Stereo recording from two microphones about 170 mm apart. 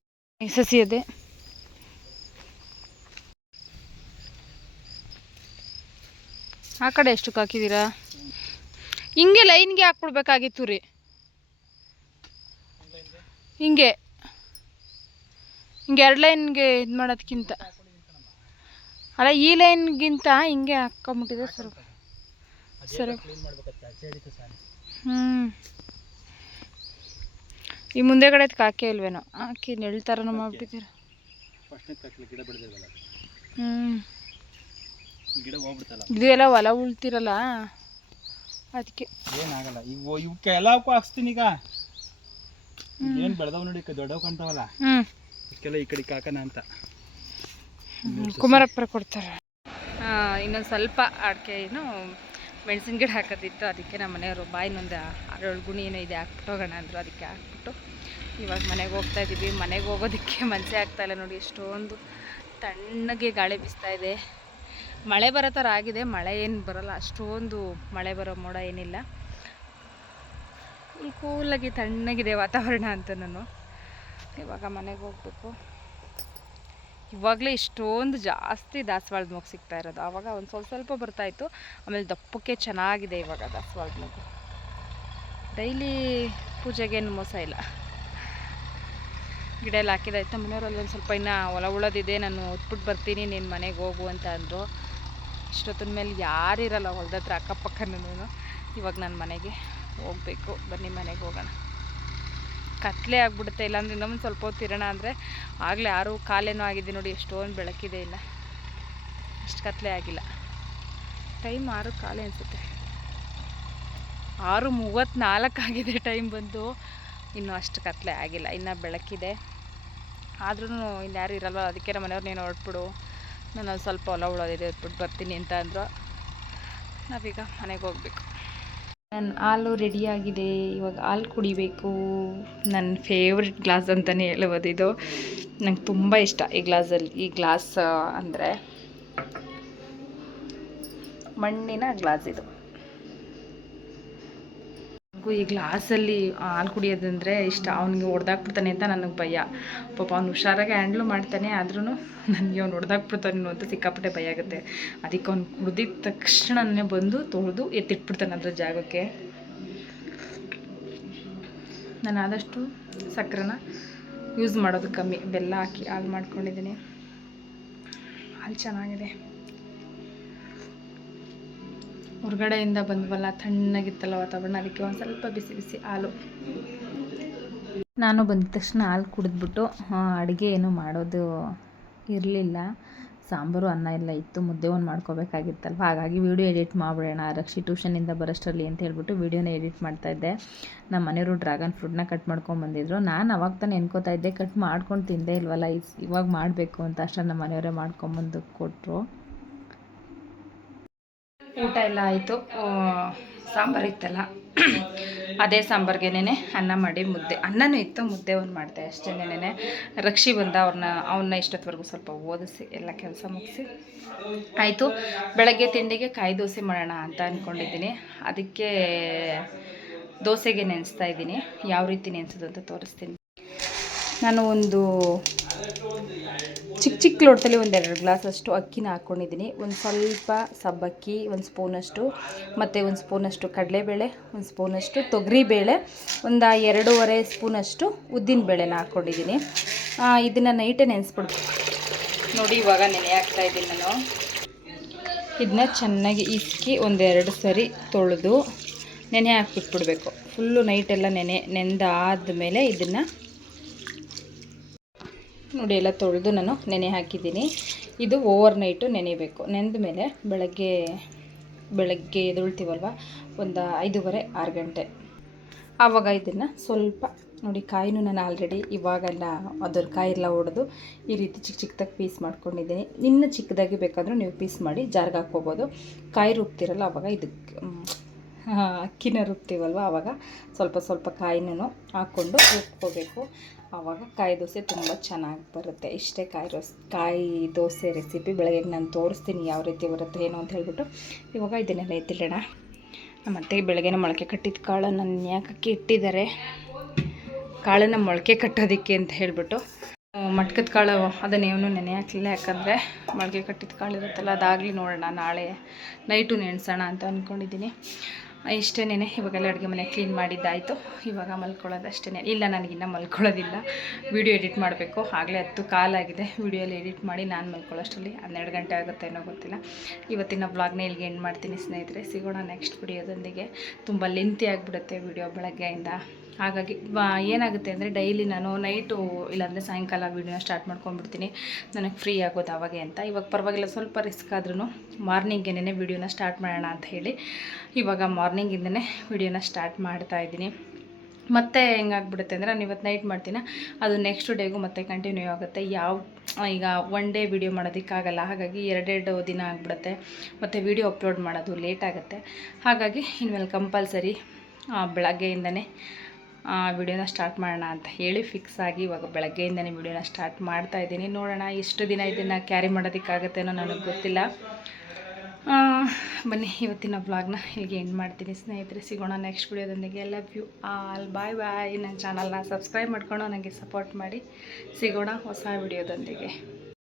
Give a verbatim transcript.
sasiete. ಆ ಕಡೆ ಎಷ್ಟಕ್ಕೆ ಹಾಕಿದ್ದೀರಾ? ಹಿಂಗೆ ಲೈನ್ಗೆ ಹಾಕ್ಬಿಡ್ಬೇಕಾಗಿತ್ತು ರೀ, ಹಿಂಗೆ ಹಿಂಗೆ ಎರಡು ಲೈನ್ಗೆ ಇದು ಮಾಡೋದಕ್ಕಿಂತ ಅಲ್ಲ, ಈ ಲೈನ್ಗಿಂತ ಹಿಂಗೆ ಹಾಕ್ಕೊಂಬಿಟ್ಟಿದೆ ಸ್ವಲ್ಪ ಸರಿ. ಹ್ಞೂ ಈ ಮುಂದೆ ಕಡೆ ಹಾಕೇ ಇಲ್ವೇನೋ, ಹಾಕಿ ನೆಳ್ಳು ಥರನೂ ಮಾಡ್ಬಿಟ್ಟಿದ್ದೀರ. ಹ್ಞೂ ಇದು ಎಲ್ಲ ಹೊಲ ಉಳ್ತಿರಲ್ಲ ಅದಕ್ಕೆ ಏನಾಗಲ್ಲ. ಈಗ ಇವಕ್ಕೆ ಎಲ್ಲಕ್ಕೂ ಹಾಕ್ಸ್ತೀನಿ. ಈಗ ಏನು ಬೆಳೆದವ್ ನೋಡಿ, ದೊಡ್ಡವ್ ಕಾಣ್ತಾವಲ್ಲ, ಹ್ಞೂ ಇದಕ್ಕೆಲ್ಲ ಈ ಕಡೆ ಹಾಕೋಣ ಅಂತ ಕುಮಾರಪ್ಪರ ಕೊಡ್ತಾರೆ. ಇನ್ನೊಂದು ಸ್ವಲ್ಪ ಅಡಿಕೆ ಏನು ಮೆಣಸಿನ ಗಿಡ ಹಾಕೋದಿತ್ತು, ಅದಕ್ಕೆ ನಮ್ಮ ಮನೆಯವರು ಬಾಯಿನೊಂದು ಆರೇಳು ಗುಣಿ ಏನೋ ಇದೆ ಹಾಕ್ಬಿಟ್ಟು ಹೋಗೋಣ ಅಂದರು. ಅದಕ್ಕೆ ಹಾಕ್ಬಿಟ್ಟು ಇವಾಗ ಮನೆಗೆ ಹೋಗ್ತಾ ಇದ್ದೀವಿ. ಮನೆಗೆ ಹೋಗೋದಕ್ಕೆ ಮನಸ್ಸೇ ಆಗ್ತಾಯಿಲ್ಲ ನೋಡಿ, ಎಷ್ಟೊಂದು ತಣ್ಣಗೆ ಗಾಳಿ ಬೀಸ್ತಾ ಇದೆ. ಮಳೆ ಬರೋ ಥರ ಆಗಿದೆ, ಮಳೆ ಏನು ಬರೋಲ್ಲ, ಅಷ್ಟೊಂದು ಮಳೆ ಬರೋ ಮೋಡ ಏನಿಲ್ಲ. ಫುಲ್ ಕೂಲಾಗಿ ತಣ್ಣಗಿದೆ ವಾತಾವರಣ ಅಂತ. ನಾನು ಇವಾಗ ಮನೆಗೆ ಹೋಗಬೇಕು. ಇವಾಗಲೇ ಇಷ್ಟೊಂದು ಜಾಸ್ತಿ ದಾಸವಾಳದ ಮೂಗು ಸಿಗ್ತಾ ಇರೋದು, ಆವಾಗ ಒಂದು ಸ್ವಲ್ಪ ಸ್ವಲ್ಪ ಬರ್ತಾಯಿತ್ತು, ಆಮೇಲೆ ದಪ್ಪಕ್ಕೆ ಚೆನ್ನಾಗಿದೆ ಇವಾಗ ದಾಸವಾಳದ ಮೂಗು. ಡೈಲಿ ಪೂಜೆಗೇನು ಮೋಸ ಇಲ್ಲ. ಗಿಡ ಎಲ್ಲ ಹಾಕಿದಾಯ್ತು. ಮನೆಯವರಲ್ಲಿ ಒಂದು ಸ್ವಲ್ಪ ಇನ್ನೂ ಹೊಲ ಉಳೋದಿದೆ, ನಾನು ಹೊತ್ಬಿಟ್ಟು ಬರ್ತೀನಿ, ನೀನು ಮನೆಗೆ ಹೋಗು ಅಂತ ಅಂದರು. ಇಷ್ಟೊತ್ತಿನ ಮೇಲೆ ಯಾರಿರಲ್ಲ ಹೊಲದ ಹತ್ರ ಅಕ್ಕಪಕ್ಕನೂ. ಇವಾಗ ನಾನು ಮನೆಗೆ ಹೋಗಬೇಕು. ಬನ್ನಿ ಮನೆಗೆ ಹೋಗೋಣ. ಕತ್ಲೆ ಆಗಿಬಿಡುತ್ತೆ, ಇಲ್ಲಾಂದ್ರೆ ಇನ್ನೊಂದು ಸ್ವಲ್ಪ ಹೊತ್ತು ಇರೋಣ ಅಂದರೆ ಆಗಲೇ ಯಾರು ಕಾಲೇನೋ ಆಗಿದೆ ನೋಡಿ, ಎಷ್ಟೊಂದು ಬೆಳಕಿದೆ. ಇಲ್ಲ ಇಷ್ಟು ಕತ್ಲೆ ಆಗಿಲ್ಲ. ಟೈಮ್ ಆರು ಕಾಲೇ ಅನಿಸುತ್ತೆ, ಆರು ಮೂವತ್ತ್ನಾಲ್ಕು ಆಗಿದೆ ಟೈಮ್ ಬಂದು. ಇನ್ನೂ ಅಷ್ಟು ಕತ್ಲೆ ಆಗಿಲ್ಲ, ಇನ್ನೂ ಬೆಳಕಿದೆ. ಆದ್ರೂ ಇನ್ಯಾರು ಇರಲ್ವ, ಅದಕ್ಕೆ ನಮ್ಮ ಮನೆಯವ್ರು ನೀನು ಹೊರಟ್ಬಿಡು, ನಾನು ಸ್ವಲ್ಪ ಹೊಲ ಉಳೋದಿದೆ ಹೊರಟ್ಬಿಟ್ಟು ಬರ್ತೀನಿ ಅಂತ ಅಂದರು. ನಾವೀಗ ಮನೆಗೆ ಹೋಗಬೇಕು. ನನ್ನ ಹಾಲು ರೆಡಿಯಾಗಿದೆ, ಇವಾಗ ಹಾಲು ಕುಡಿಬೇಕು. ನನ್ನ ಫೇವ್ರೆಟ್ ಗ್ಲಾಸ್ ಅಂತಲೇ ಹೇಳ್ಬೋದು ಇದು. ನಂಗೆ ತುಂಬ ಇಷ್ಟ ಈ ಗ್ಲಾಸಲ್ಲಿ. ಈ ಗ್ಲಾಸ್ ಅಂದರೆ ಮಣ್ಣಿನ ಗ್ಲಾಸ್ ಇದು. ಈ ಗ್ಲಾಸಲ್ಲಿ ಹಾಲು ಕುಡಿಯೋದಂದರೆ ಇಷ್ಟ. ಅವ್ನಿಗೆ ಹೊಡೆದಾಕ್ಬಿಡ್ತಾನೆ ಅಂತ ನನಗೆ ಭಯ. ಪಾಪ ಅವ್ನು ಹುಷಾರಾಗಿ ಹ್ಯಾಂಡ್ಲು ಮಾಡ್ತಾನೆ, ಆದ್ರೂ ನನಗೆ ಅವ್ನು ಹೊಡೆದಾಕ್ಬಿಡ್ತಾನೆ ಅಂತ ಸಿಕ್ಕಾಪಟ್ಟೆ ಭಯ ಆಗುತ್ತೆ. ಅದಕ್ಕೆ ಅವ್ನು ಕುಡ್ದಿದ ತಕ್ಷಣನೇ ಬಂದು ತೊಳೆದು ಎತ್ತಿಟ್ಬಿಡ್ತಾನೆ ಅದರ ಜಾಗಕ್ಕೆ. ನಾನು ಆದಷ್ಟು ಸಕ್ಕರೆನ ಯೂಸ್ ಮಾಡೋದು ಕಮ್ಮಿ, ಬೆಲ್ಲ ಹಾಕಿ ಹಾಲು ಮಾಡ್ಕೊಂಡಿದ್ದೀನಿ. ಹಾಲು ಚೆನ್ನಾಗಿದೆ. ಹೊರಗಡೆಯಿಂದ ಬಂದ್ವಲ್ಲ, ತಣ್ಣಗಿತ್ತಲ್ಲ ವಾತಾವರಣ, ಅದಕ್ಕೆ ಒಂದು ಸ್ವಲ್ಪ ಬಿಸಿ ಬಿಸಿ ಹಾಲು. ನಾನು ಬಂದ ತಕ್ಷಣ ಹಾಲು ಕುಡಿದ್ಬಿಟ್ಟು ಅಡುಗೆ ಏನೂ ಮಾಡೋದು ಇರಲಿಲ್ಲ. ಸಾಂಬಾರು ಅನ್ನ ಎಲ್ಲ ಇತ್ತು, ಮುದ್ದೆ ಒಂದು ಮಾಡ್ಕೋಬೇಕಾಗಿತ್ತಲ್ವ, ಹಾಗಾಗಿ ವೀಡಿಯೋ ಎಡಿಟ್ ಮಾಡಿಬಿಡೋಣ ರಕ್ಷಿ ಟ್ಯೂಷನಿಂದ ಬರೋಷ್ಟರಲ್ಲಿ ಅಂತ ಹೇಳ್ಬಿಟ್ಟು ವೀಡಿಯೋನ ಎಡಿಟ್ ಮಾಡ್ತಾಯಿದ್ದೆ. ನಮ್ಮ ಮನೆಯವರು ಡ್ರ್ಯಾಗನ್ ಫ್ರೂಟ್ನ ಕಟ್ ಮಾಡ್ಕೊಂಬಂದಿದ್ರು. ನಾನು ಅವಾಗ ತಾನೇ ಎನ್ಕೋತಾ ಇದ್ದೆ, ಕಟ್ ಮಾಡ್ಕೊಂಡು ತಿಂದೇ ಇಲ್ವಲ್ಲ, ಇವಾಗ ಮಾಡಬೇಕು ಅಂತ. ಅಷ್ಟೇ ನಮ್ಮ ಮನೆಯವರೇ ಮಾಡ್ಕೊಂಬಂದು ಕೊಟ್ಟರು. ಊಟ ಎಲ್ಲ ಆಯಿತು. ಸಾಂಬಾರು ಇತ್ತಲ್ಲ, ಅದೇ ಸಾಂಬಾರ್ಗೆನೇ ಅನ್ನ ಮಾಡಿ ಮುದ್ದೆ, ಅನ್ನನೂ ಇತ್ತು, ಮುದ್ದೆ ಒಂದು ಮಾಡಿದೆ ಅಷ್ಟೇ. ನೆನೆ ರಕ್ಷಿ ಬಂದ, ಅವ್ರನ್ನ ಅವನ್ನ ಇಷ್ಟೊತ್ತವರೆಗೂ ಸ್ವಲ್ಪ ಓದಿಸಿ ಎಲ್ಲ ಕೆಲಸ ಮುಗಿಸಿ ಆಯಿತು. ಬೆಳಗ್ಗೆ ತಿಂಡಿಗೆ ಕಾಯಿ ದೋಸೆ ಮಾಡೋಣ ಅಂತ ಅಂದ್ಕೊಂಡಿದ್ದೀನಿ. ಅದಕ್ಕೆ ದೋಸೆಗೆ ನೆನೆಸ್ತಾ ಇದ್ದೀನಿ. ಯಾವ ರೀತಿ ನೆನೆಸೋದು ಅಂತ ತೋರಿಸ್ತೀನಿ. ನಾನು ಒಂದು ಚಿಕ್ಕ ಚಿಕ್ಕ ಲೋಟದಲ್ಲಿ ಒಂದೆರಡು ಗ್ಲಾಸಷ್ಟು ಅಕ್ಕಿನ ಹಾಕ್ಕೊಂಡಿದ್ದೀನಿ. ಒಂದು ಸ್ವಲ್ಪ ಸಬ್ಬಕ್ಕಿ, ಒಂದು ಸ್ಪೂನಷ್ಟು, ಮತ್ತು ಒಂದು ಸ್ಪೂನಷ್ಟು ಕಡಲೆಬೇಳೆ, ಒಂದು ಸ್ಪೂನಷ್ಟು ತೊಗರಿಬೇಳೆ, ಒಂದು ಎರಡೂವರೆ ಸ್ಪೂನಷ್ಟು ಉದ್ದಿನಬೇಳೆನ ಹಾಕ್ಕೊಂಡಿದ್ದೀನಿ. ಇದನ್ನು ನೈಟೇ ನೆನೆಸ್ಬಿಡ್ಬೇಕು ನೋಡಿ. ಇವಾಗ ನೆನೆ ಹಾಕ್ತಾಯಿದ್ದೀನಿ ನಾನು. ಇದನ್ನ ಚೆನ್ನಾಗಿ ಇಸ್ಕಿ ಒಂದೆರಡು ಸರಿ ತೊಳೆದು ನೆನೆ ಹಾಕ್ಬಿಟ್ಬಿಡ್ಬೇಕು. ಫುಲ್ಲು ನೈಟೆಲ್ಲ ನೆನೆ ನೆಂದಾದಮೇಲೆ ಇದನ್ನು ನೋಡಿ ಎಲ್ಲ ತೊಳೆದು ನಾನು ನೆನೆ ಹಾಕಿದ್ದೀನಿ. ಇದು ಓವರ್ ನೈಟು ನೆನೆಯಬೇಕು. ನೆಂದ ಮೇಲೆ ಬೆಳಗ್ಗೆ ಬೆಳಗ್ಗೆ ಎದ್ದೇಳ್ತೀವಲ್ವ, ಒಂದು ಐದೂವರೆ ಆರು ಗಂಟೆ ಆವಾಗ ಇದನ್ನು ಸ್ವಲ್ಪ ನೋಡಿ, ಕಾಯಿನೂ ನಾನು ಆಲ್ರೆಡಿ ಇವಾಗೆಲ್ಲ ಅದ್ರ ಕಾಯೆಲ್ಲ ಹೊಡೆದು ಈ ರೀತಿ ಚಿಕ್ಕ ಚಿಕ್ಕದಾಗಿ ಪೀಸ್ ಮಾಡ್ಕೊಂಡಿದ್ದೀನಿ. ಇನ್ನು ಚಿಕ್ಕದಾಗಿ ಬೇಕಾದರೂ ನೀವು ಪೀಸ್ ಮಾಡಿ ಜಾರ್ಗೆ ಹಾಕ್ಕೋಬೋದು. ಕಾಯಿ ರುಬ್ತಿರಲ್ಲ ಆವಾಗ ಇದಕ್ಕೆ ಅಕ್ಕಿನ ರುಬ್ತೀವಲ್ವ ಆವಾಗ ಸ್ವಲ್ಪ ಸ್ವಲ್ಪ ಕಾಯಿನೂ ಹಾಕ್ಕೊಂಡು ರುಬ್ಕೋಬೇಕು. ಆವಾಗ ಕಾಯಿ ದೋಸೆ ತುಂಬ ಚೆನ್ನಾಗಿ ಬರುತ್ತೆ. ಇಷ್ಟೇ ಕಾಯಿ ರೋಸ್ ಕಾಯಿ ದೋಸೆ ರೆಸಿಪಿ. ಬೆಳಗ್ಗೆ ನಾನು ತೋರಿಸ್ತೀನಿ ಯಾವ ರೀತಿ ಬರುತ್ತೆ ಏನು ಅಂತ ಹೇಳ್ಬಿಟ್ಟು. ಇವಾಗ ಇದನ್ನೆಲ್ಲ ಎತ್ತಿಡೋಣ. ಮತ್ತು ಬೆಳಗ್ಗೆನೇ ಮೊಳಕೆ ಕಟ್ಟಿದ ಕಾಳನ್ನು ಯಾಕಕ್ಕೆ ಇಟ್ಟಿದ್ದಾರೆ, ಕಾಳನ್ನು ಮೊಳಕೆ ಕಟ್ಟೋದಕ್ಕೆ ಅಂತ ಹೇಳ್ಬಿಟ್ಟು. ಮಟ್ಕದ ಕಾಳು ಅದನ್ನೇನು ನೆನೆ ಹಾಕಲಿಲ್ಲ, ಯಾಕಂದರೆ ಮೊಳಕೆ ಕಟ್ಟಿದ ಕಾಳು ಇರುತ್ತಲ್ಲ ಅದಾಗಲಿ ನೋಡೋಣ, ನಾಳೆ ನೈಟು ನೆನೆಸೋಣ ಅಂತ ಅಂದ್ಕೊಂಡಿದ್ದೀನಿ. ಇಷ್ಟೇ. ಇವಾಗೆಲ್ಲ ಅಡುಗೆ ಮನೆ ಕ್ಲೀನ್ ಮಾಡಿದ್ದಾಯಿತು. ಇವಾಗ ಮಲ್ಕೊಳ್ಳೋದು ಅಷ್ಟೇ. ಇಲ್ಲ, ನನಗಿನ್ನೂ ಮಲ್ಕೊಳ್ಳೋದಿಲ್ಲ, ವೀಡಿಯೋ ಎಡಿಟ್ ಮಾಡಬೇಕು. ಆಗಲೇ ಹತ್ತು ಕಾಲಾಗಿದೆ. ವೀಡಿಯೋ ಎಲ್ಲ ಎಡಿಟ್ ಮಾಡಿ ನಾನು ಮಲ್ಕೊಳ್ಳೋಷ್ಟರಲ್ಲಿ ಹನ್ನೆರಡು ಗಂಟೆ ಆಗುತ್ತೆ ಏನೋ ಗೊತ್ತಿಲ್ಲ. ಇವತ್ತಿನ ವ್ಲಾಗ್ನ ಇಲ್ಲಿಗೆ ಎಂಡ್ ಮಾಡ್ತೀನಿ ಸ್ನೇಹಿತರೆ. ಸಿಗೋಣ ನೆಕ್ಸ್ಟ್ ವಿಡಿಯೋದೊಂದಿಗೆ. ತುಂಬ ಲೆಂತಿ ಆಗಿಬಿಡುತ್ತೆ ವಿಡಿಯೋ ಬೆಳಗ್ಗೆಯಿಂದ. ಹಾಗಾಗಿ ಏನಾಗುತ್ತೆ ಅಂದರೆ ಡೈಲಿ ನಾನು ನೈಟು ಇಲ್ಲಾಂದರೆ ಸಾಯಂಕಾಲ ವೀಡಿಯೋನ ಸ್ಟಾರ್ಟ್ ಮಾಡ್ಕೊಂಡ್ಬಿಡ್ತೀನಿ, ನನಗೆ ಫ್ರೀ ಆಗೋದು ಅವಾಗೆ ಅಂತ. ಇವಾಗ ಪರವಾಗಿಲ್ಲ, ಸ್ವಲ್ಪ ರಿಸ್ಕ್ ಆದ್ರೂ ಮಾರ್ನಿಂಗೇನೇ ವೀಡಿಯೋನ ಸ್ಟಾರ್ಟ್ ಮಾಡೋಣ ಅಂತ ಹೇಳಿ ಇವಾಗ ಮಾರ್ನಿಂಗಿಂದನೇ ವೀಡಿಯೋನ ಸ್ಟಾರ್ಟ್ ಮಾಡ್ತಾಯಿದ್ದೀನಿ. ಮತ್ತು ಹೆಂಗಾಗ್ಬಿಡುತ್ತೆ ಅಂದರೆ ನಾನು ಇವತ್ತು ನೈಟ್ ಮಾಡ್ತೀನಿ, ಅದು ನೆಕ್ಸ್ಟ್ ಡೇಗೂ ಮತ್ತೆ ಕಂಟಿನ್ಯೂ ಆಗುತ್ತೆ. ಯಾವ ಈಗ ಒನ್ ಡೇ ವೀಡಿಯೋ ಮಾಡೋದಕ್ಕಾಗಲ್ಲ, ಹಾಗಾಗಿ ಎರಡೆರಡು ದಿನ ಆಗಿಬಿಡುತ್ತೆ. ಮತ್ತು ವೀಡಿಯೋ ಅಪ್ಲೋಡ್ ಮಾಡೋದು ಲೇಟ್ ಆಗುತ್ತೆ. ಹಾಗಾಗಿ ಇನ್ಮೇಲೆ ಕಂಪಲ್ಸರಿ ಬೆಳಗ್ಗೆಯಿಂದನೇ ವಿಡಿಯೋನ ಸ್ಟಾರ್ಟ್ ಮಾಡೋಣ ಅಂತ ಹೇಳಿ ಫಿಕ್ಸ್ ಆಗಿ ಇವಾಗ ಬೆಳಗ್ಗೆಯಿಂದನೇ ವಿಡಿಯೋನ ಸ್ಟಾರ್ಟ್ ಮಾಡ್ತಾಯಿದ್ದೀನಿ. ನೋಡೋಣ ಎಷ್ಟು ದಿನ ಇದನ್ನು ಕ್ಯಾರಿ ಮಾಡೋದಕ್ಕಾಗತ್ತೇನೋ ನನಗೆ ಗೊತ್ತಿಲ್ಲ. ಬನ್ನಿ ಇವತ್ತಿನ ವ್ಲಾಗ್ನ ಹೀಗೆ ಎಂಡ್ ಮಾಡ್ತೀನಿ ಸ್ನೇಹಿತರೆ. ಸಿಗೋಣ ನೆಕ್ಸ್ಟ್ ವಿಡಿಯೋದೊಂದಿಗೆ. ಲವ್ ಯು ಆಲ್, ಬಾಯ್ ಬಾಯ್. ನನ್ನ ಚಾನಲ್ನ ಸಬ್ಸ್ಕ್ರೈಬ್ ಮಾಡ್ಕೊಂಡು ನನಗೆ ಸಪೋರ್ಟ್ ಮಾಡಿ. ಸಿಗೋಣ ಹೊಸ ವಿಡಿಯೋದೊಂದಿಗೆ.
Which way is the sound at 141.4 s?
Centre (ahead or behind).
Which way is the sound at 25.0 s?
10° right (ahead or behind).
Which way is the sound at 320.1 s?
Centre (ahead or behind).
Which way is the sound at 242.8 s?
5° right (ahead or behind).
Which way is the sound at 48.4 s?
5° right (ahead or behind).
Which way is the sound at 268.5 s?
Centre (ahead or behind).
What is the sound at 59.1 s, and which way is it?
A woman's voice, 5° right (ahead or behind).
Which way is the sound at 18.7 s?
5° right (ahead or behind).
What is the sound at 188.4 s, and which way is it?
A woman's voice, 20° left (ahead or behind).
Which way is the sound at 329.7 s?
5° right (ahead or behind).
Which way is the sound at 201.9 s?
5° right (ahead or behind).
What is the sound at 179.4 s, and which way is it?
A woman's voice, 5° left (ahead or behind).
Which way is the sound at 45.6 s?
90° right.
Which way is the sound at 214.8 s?
10° right (ahead or behind).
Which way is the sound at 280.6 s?
35° left (ahead or behind).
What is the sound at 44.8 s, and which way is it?
Speech, 15° right (ahead or behind).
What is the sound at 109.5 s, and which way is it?
Speech, centre (ahead or behind).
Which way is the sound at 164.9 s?
5° right (ahead or behind).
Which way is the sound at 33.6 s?
5° right (ahead or behind).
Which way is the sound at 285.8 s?
5° left (ahead or behind).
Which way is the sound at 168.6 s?
10° right (ahead or behind).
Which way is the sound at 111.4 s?
5° left (ahead or behind).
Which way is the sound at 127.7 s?
60° left (ahead or behind).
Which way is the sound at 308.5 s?
Centre (ahead or behind).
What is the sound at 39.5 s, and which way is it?
Speech, 45° right (ahead or behind).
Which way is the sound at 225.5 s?
45° left (ahead or behind).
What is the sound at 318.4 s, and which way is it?
Speech, centre (ahead or behind).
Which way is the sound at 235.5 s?
5° left (ahead or behind).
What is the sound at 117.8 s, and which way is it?
Speech, 15° right (ahead or behind).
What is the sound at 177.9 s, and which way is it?
Speech, 20° left (ahead or behind).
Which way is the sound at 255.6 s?
5° left (ahead or behind).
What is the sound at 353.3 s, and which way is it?
Speech, 5° right (ahead or behind).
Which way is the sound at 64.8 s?
40° right (ahead or behind).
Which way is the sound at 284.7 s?
25° left (ahead or behind).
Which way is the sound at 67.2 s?
10° right (ahead or behind).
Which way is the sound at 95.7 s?
15° left (ahead or behind).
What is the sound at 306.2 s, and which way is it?
Speech, centre (ahead or behind).